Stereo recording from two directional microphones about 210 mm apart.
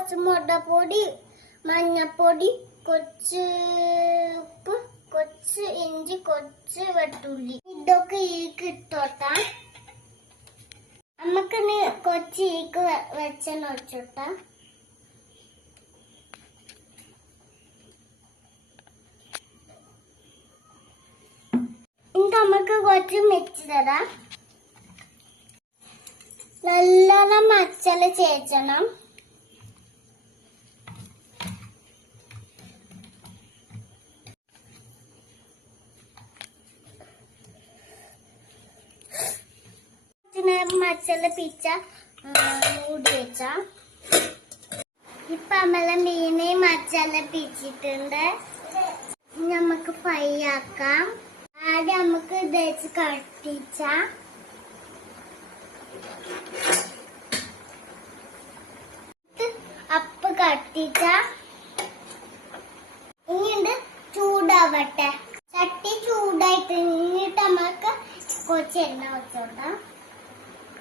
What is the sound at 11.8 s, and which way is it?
A child's voice, centre (ahead or behind).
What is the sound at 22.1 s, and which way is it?
A child's voice, centre (ahead or behind).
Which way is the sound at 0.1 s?
50° right (ahead or behind).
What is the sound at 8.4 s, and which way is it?
A child's voice, centre (ahead or behind).